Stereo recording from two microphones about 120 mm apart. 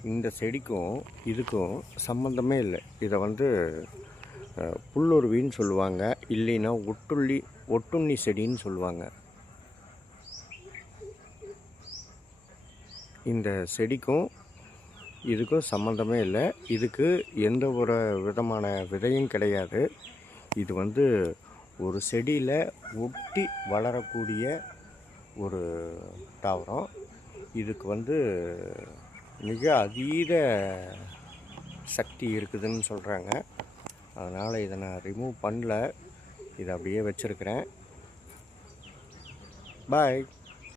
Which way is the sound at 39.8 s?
15° left (ahead or behind).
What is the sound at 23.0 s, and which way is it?
Chicken, 30° left (ahead or behind).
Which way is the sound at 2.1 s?
30° left (ahead or behind).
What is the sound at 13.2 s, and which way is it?
Speech, 20° left (ahead or behind).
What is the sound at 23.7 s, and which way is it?
Speech, 25° left (ahead or behind).